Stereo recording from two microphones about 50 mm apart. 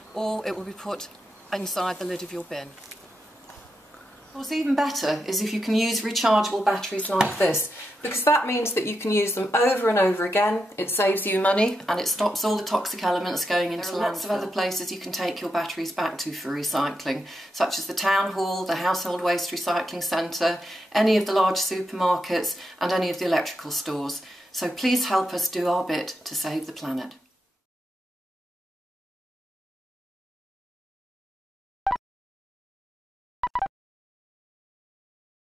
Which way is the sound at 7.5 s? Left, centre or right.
Left.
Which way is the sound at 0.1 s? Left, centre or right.
Centre.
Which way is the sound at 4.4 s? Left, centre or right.
Centre.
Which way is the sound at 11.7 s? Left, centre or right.
Centre.